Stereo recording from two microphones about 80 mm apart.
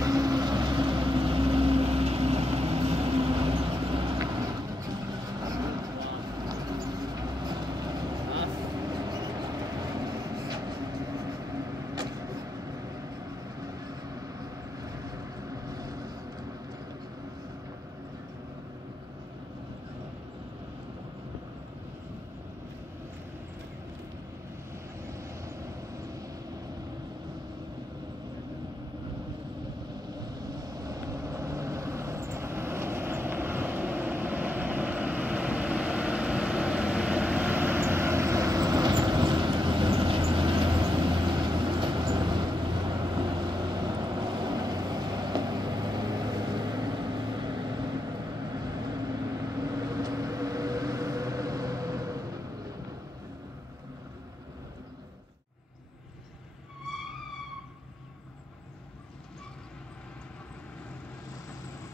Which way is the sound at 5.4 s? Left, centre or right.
Right.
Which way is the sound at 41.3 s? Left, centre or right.
Right.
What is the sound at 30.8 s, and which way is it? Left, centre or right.
Vehicle, right.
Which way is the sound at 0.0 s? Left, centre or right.
Right.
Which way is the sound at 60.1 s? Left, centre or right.
Centre.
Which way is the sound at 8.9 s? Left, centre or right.
Right.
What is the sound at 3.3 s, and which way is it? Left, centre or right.
Vehicle, right.